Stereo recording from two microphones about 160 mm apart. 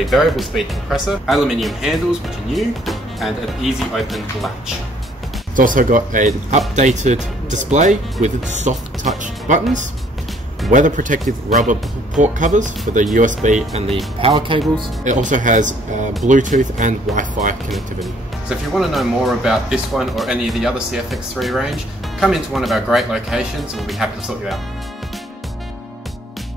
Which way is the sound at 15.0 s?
50° right (ahead or behind).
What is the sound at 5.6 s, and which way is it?
Speech, 55° right (ahead or behind).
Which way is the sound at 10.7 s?
55° right (ahead or behind).